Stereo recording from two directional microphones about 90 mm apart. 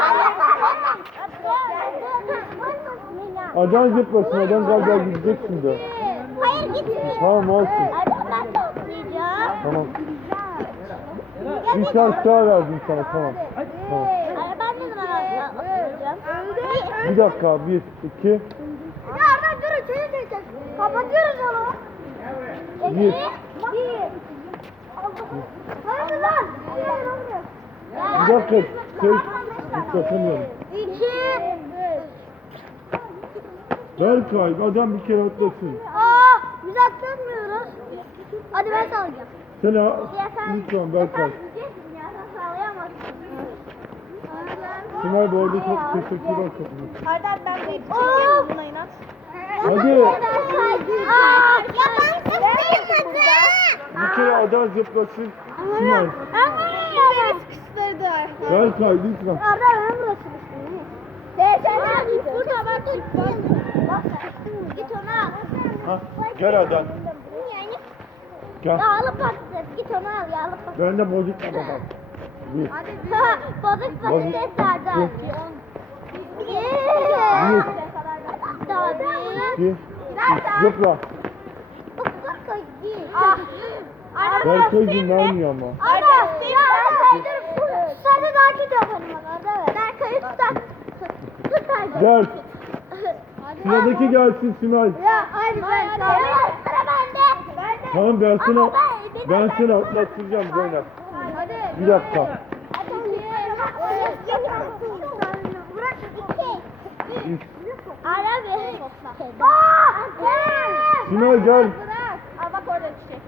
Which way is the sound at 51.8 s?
25° right (ahead or behind).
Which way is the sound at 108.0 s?
30° right (ahead or behind).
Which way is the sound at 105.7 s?
15° right (ahead or behind).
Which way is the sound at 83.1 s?
25° right (ahead or behind).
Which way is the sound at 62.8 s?
45° right (ahead or behind).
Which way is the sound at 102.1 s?
10° right (ahead or behind).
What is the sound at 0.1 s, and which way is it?
Snicker, 15° right (ahead or behind).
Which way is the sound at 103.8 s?
35° right (ahead or behind).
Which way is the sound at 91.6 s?
30° right (ahead or behind).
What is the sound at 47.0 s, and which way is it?
A child's voice, 35° right (ahead or behind).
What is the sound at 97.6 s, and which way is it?
Children playing, 25° right (ahead or behind).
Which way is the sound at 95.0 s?
20° right (ahead or behind).